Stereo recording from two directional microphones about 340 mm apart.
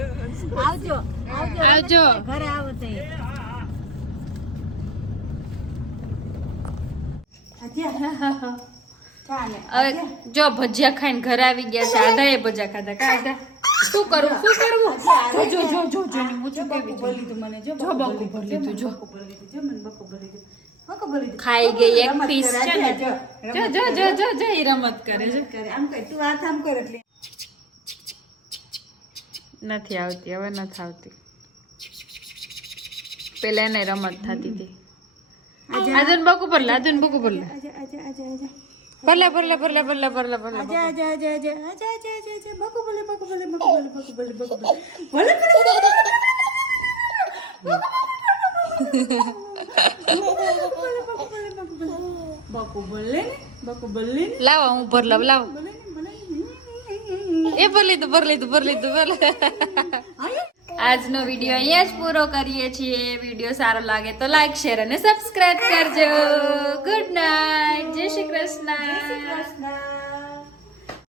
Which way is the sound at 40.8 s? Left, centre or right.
Right.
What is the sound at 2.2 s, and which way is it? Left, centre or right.
A woman's voice, centre.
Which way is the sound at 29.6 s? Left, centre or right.
Centre.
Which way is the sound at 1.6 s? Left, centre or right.
Right.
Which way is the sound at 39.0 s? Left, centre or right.
Right.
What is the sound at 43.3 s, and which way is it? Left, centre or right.
Speech, centre.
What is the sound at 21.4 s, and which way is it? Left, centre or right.
A woman's voice, centre.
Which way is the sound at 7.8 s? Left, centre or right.
Centre.